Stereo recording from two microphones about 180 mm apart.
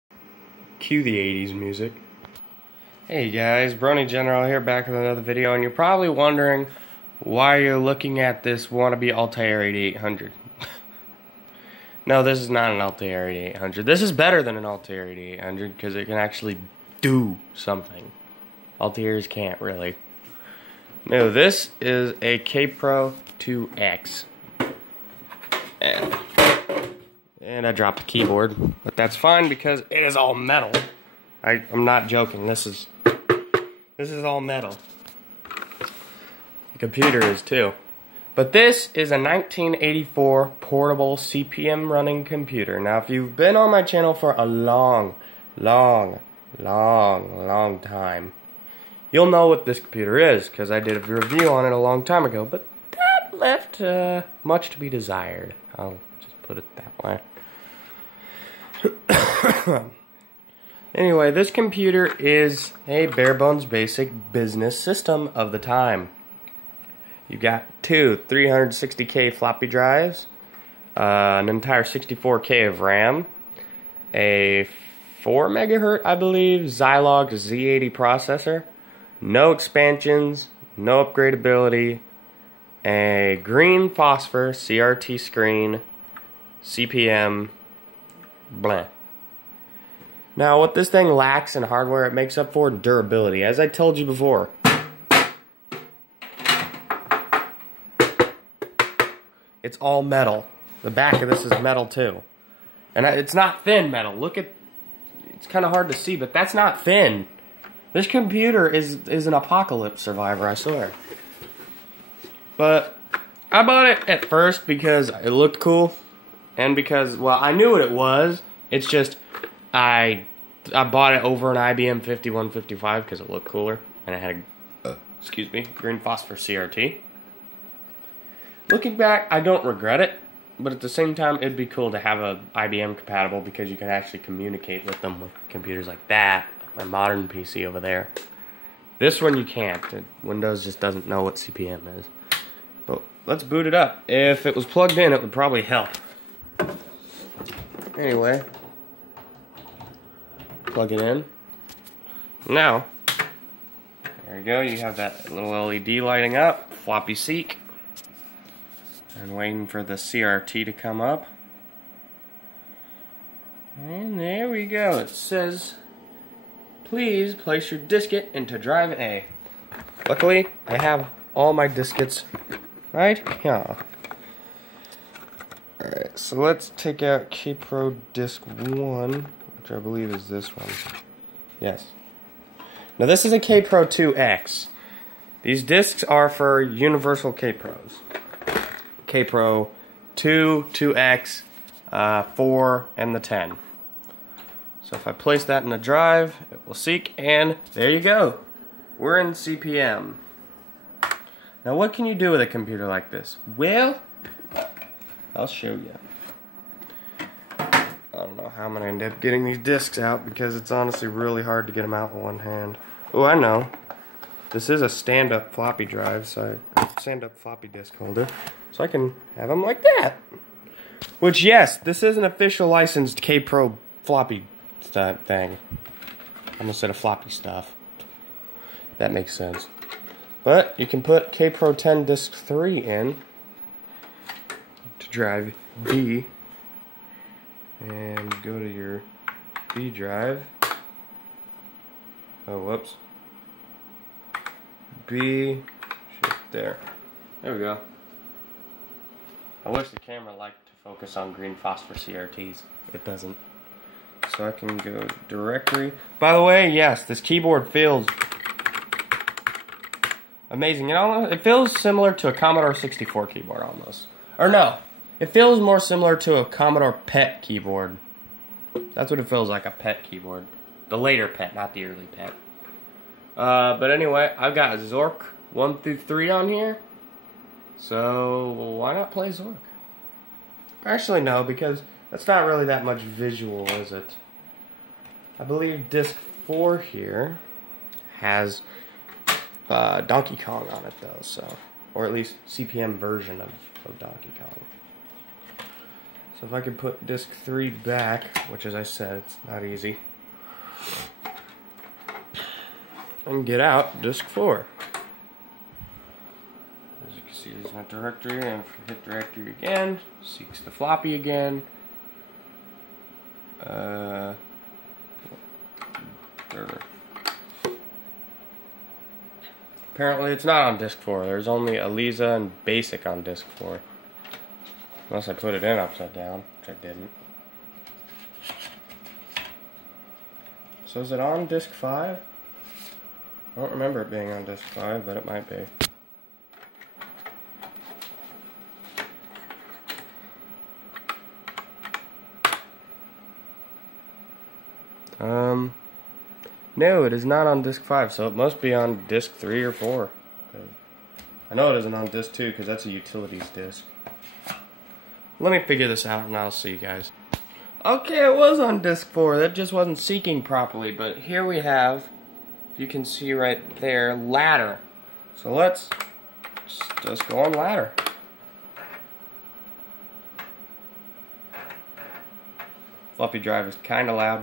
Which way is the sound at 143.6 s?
Centre (ahead or behind).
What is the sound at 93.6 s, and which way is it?
Speech, 45° right (ahead or behind).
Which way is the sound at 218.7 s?
25° left (ahead or behind).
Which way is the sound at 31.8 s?
30° left (ahead or behind).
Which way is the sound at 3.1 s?
5° right (ahead or behind).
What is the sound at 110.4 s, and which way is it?
Speech, 30° right (ahead or behind).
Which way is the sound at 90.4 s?
25° right (ahead or behind).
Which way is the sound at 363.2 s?
5° right (ahead or behind).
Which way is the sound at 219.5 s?
25° left (ahead or behind).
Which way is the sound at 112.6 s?
5° right (ahead or behind).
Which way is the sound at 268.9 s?
25° right (ahead or behind).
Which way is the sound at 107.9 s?
10° right (ahead or behind).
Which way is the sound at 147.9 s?
55° left (ahead or behind).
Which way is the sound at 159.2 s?
Centre (ahead or behind).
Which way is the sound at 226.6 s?
35° right (ahead or behind).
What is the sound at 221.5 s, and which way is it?
Speech, 20° right (ahead or behind).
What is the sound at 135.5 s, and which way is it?
Speech, 5° left (ahead or behind).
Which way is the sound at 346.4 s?
15° right (ahead or behind).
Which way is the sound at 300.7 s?
35° right (ahead or behind).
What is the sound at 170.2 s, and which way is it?
Speech, 5° right (ahead or behind).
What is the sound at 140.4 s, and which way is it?
Speech, 20° right (ahead or behind).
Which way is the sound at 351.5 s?
25° right (ahead or behind).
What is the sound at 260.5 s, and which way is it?
Speech, 10° right (ahead or behind).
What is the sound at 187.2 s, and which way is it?
Speech, centre (ahead or behind).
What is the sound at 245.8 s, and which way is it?
Computer keyboard, 15° right (ahead or behind).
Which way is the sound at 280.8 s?
20° right (ahead or behind).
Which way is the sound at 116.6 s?
5° left (ahead or behind).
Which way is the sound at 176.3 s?
10° right (ahead or behind).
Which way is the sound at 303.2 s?
25° right (ahead or behind).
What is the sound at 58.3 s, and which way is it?
Cough, 50° right (ahead or behind).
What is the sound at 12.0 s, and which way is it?
Speech, centre (ahead or behind).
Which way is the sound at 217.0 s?
50° left (ahead or behind).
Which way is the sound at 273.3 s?
10° right (ahead or behind).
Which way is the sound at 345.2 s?
15° right (ahead or behind).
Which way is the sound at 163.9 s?
5° right (ahead or behind).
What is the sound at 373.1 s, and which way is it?
Speech, 10° right (ahead or behind).